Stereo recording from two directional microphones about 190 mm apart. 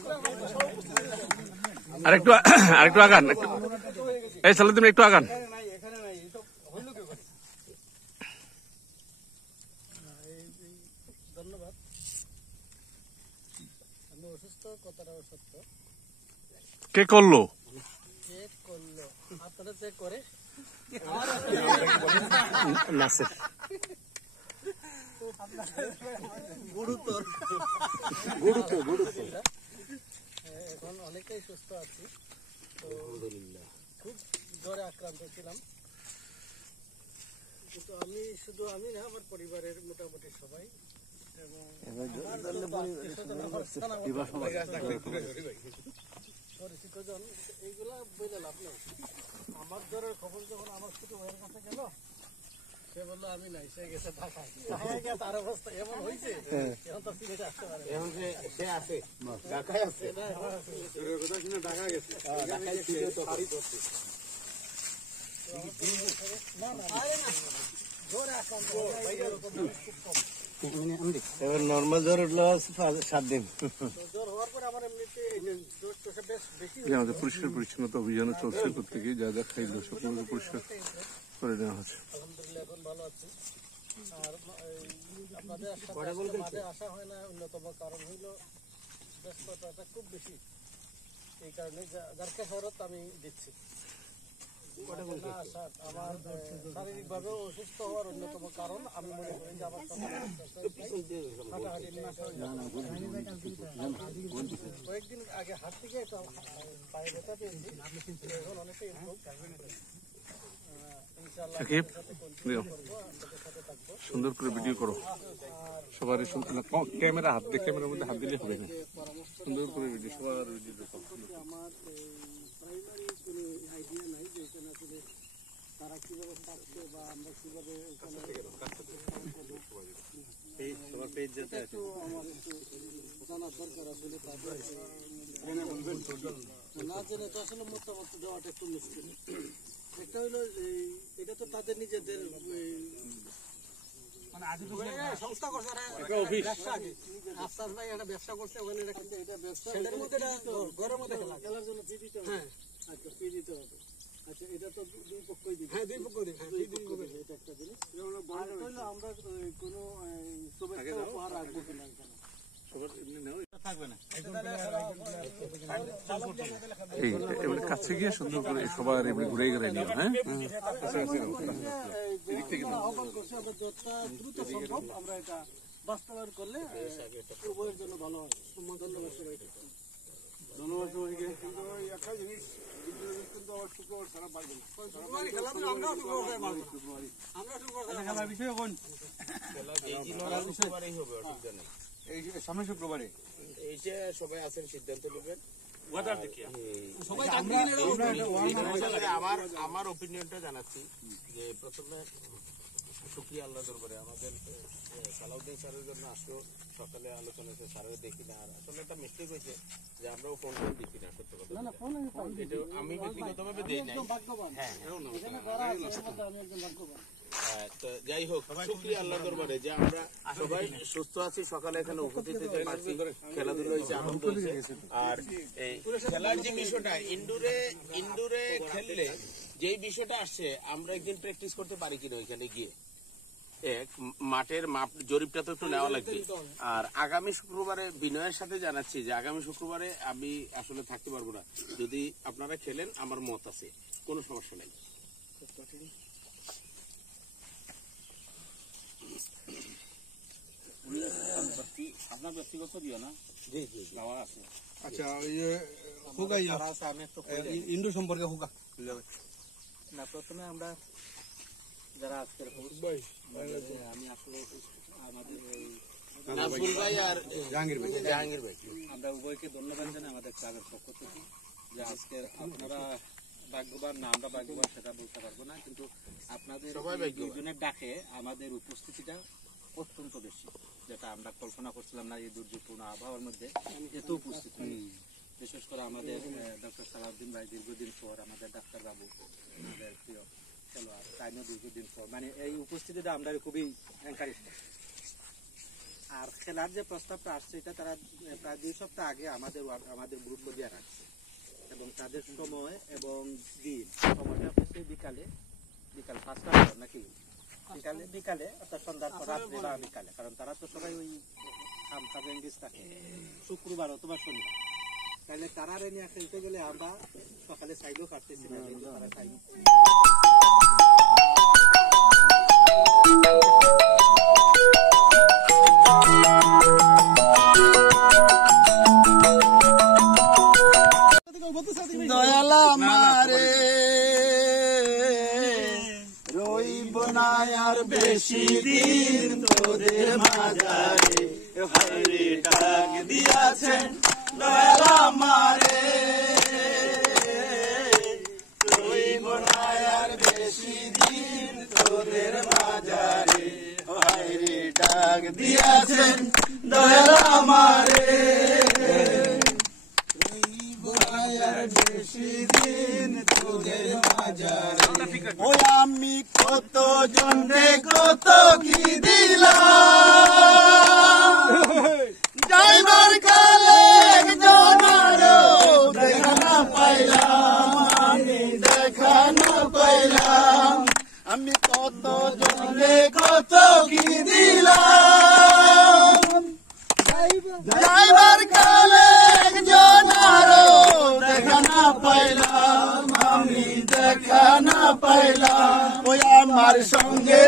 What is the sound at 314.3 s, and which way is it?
Telephone bell ringing, 45° left (ahead or behind).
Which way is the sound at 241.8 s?
40° right (ahead or behind).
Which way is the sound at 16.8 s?
5° left (ahead or behind).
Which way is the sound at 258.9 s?
10° left (ahead or behind).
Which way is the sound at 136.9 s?
25° left (ahead or behind).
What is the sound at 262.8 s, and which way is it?
Speech, 45° left (ahead or behind).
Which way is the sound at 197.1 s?
25° left (ahead or behind).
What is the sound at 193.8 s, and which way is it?
Speech, 55° right (ahead or behind).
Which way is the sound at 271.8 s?
50° left (ahead or behind).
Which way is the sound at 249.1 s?
50° left (ahead or behind).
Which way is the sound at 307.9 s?
5° left (ahead or behind).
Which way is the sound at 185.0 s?
15° left (ahead or behind).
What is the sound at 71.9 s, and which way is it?
Speech, 45° right (ahead or behind).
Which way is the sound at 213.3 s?
45° right (ahead or behind).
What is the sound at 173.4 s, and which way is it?
Speech, 50° left (ahead or behind).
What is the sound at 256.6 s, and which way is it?
Speech, 25° right (ahead or behind).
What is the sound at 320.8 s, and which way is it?
Music, 65° right (ahead or behind).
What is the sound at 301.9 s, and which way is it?
Speech, 50° left (ahead or behind).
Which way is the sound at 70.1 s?
40° left (ahead or behind).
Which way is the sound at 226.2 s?
35° left (ahead or behind).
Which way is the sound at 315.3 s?
50° right (ahead or behind).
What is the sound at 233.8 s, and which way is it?
Speech, 5° left (ahead or behind).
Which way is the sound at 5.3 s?
15° left (ahead or behind).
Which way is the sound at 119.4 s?
60° right (ahead or behind).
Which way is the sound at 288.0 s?
55° left (ahead or behind).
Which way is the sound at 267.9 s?
20° left (ahead or behind).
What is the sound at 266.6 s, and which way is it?
Speech, 30° left (ahead or behind).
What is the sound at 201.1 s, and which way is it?
Speech, 65° left (ahead or behind).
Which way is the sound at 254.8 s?
50° left (ahead or behind).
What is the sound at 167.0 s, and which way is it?
Speech, 15° right (ahead or behind).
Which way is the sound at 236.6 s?
10° right (ahead or behind).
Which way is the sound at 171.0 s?
45° right (ahead or behind).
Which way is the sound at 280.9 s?
15° left (ahead or behind).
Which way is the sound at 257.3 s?
45° left (ahead or behind).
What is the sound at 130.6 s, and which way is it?
Speech, 50° right (ahead or behind).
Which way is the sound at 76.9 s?
20° right (ahead or behind).